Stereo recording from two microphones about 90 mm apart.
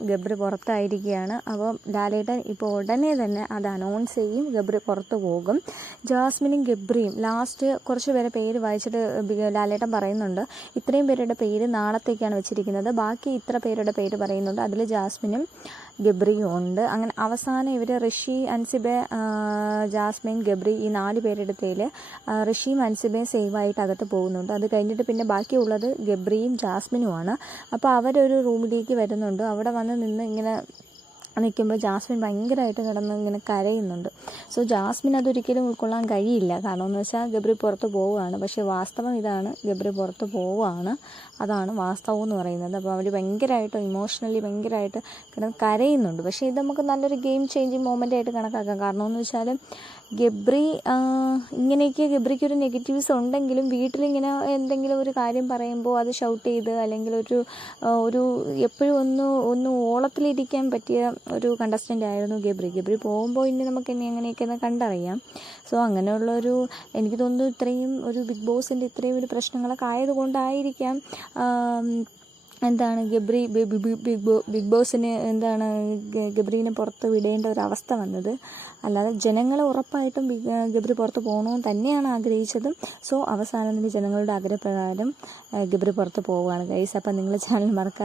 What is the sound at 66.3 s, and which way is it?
Speech, 5° left (ahead or behind).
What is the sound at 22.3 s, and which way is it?
Speech, 20° right (ahead or behind).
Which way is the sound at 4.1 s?
45° right (ahead or behind).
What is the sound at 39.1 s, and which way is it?
Speech, 50° left (ahead or behind).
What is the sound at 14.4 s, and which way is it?
Speech, 5° right (ahead or behind).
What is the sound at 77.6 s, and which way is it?
Speech, 30° right (ahead or behind).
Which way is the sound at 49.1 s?
70° left (ahead or behind).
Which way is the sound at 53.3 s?
70° left (ahead or behind).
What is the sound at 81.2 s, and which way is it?
Speech, 20° right (ahead or behind).